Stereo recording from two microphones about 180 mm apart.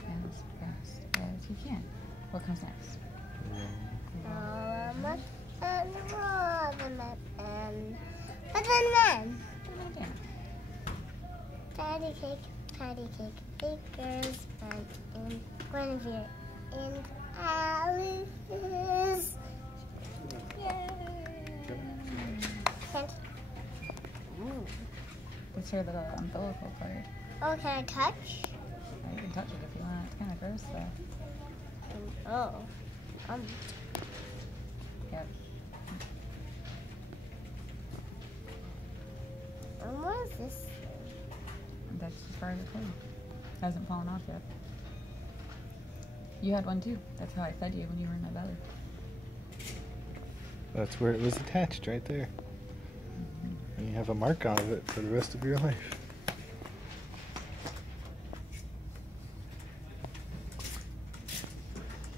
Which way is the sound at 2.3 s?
20° left (ahead or behind).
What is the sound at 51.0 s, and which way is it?
Speech, centre (ahead or behind).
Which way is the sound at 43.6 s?
20° left (ahead or behind).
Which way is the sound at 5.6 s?
15° right (ahead or behind).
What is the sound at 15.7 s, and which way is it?
A woman's voice, 5° right (ahead or behind).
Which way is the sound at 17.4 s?
10° right (ahead or behind).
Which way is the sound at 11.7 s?
5° right (ahead or behind).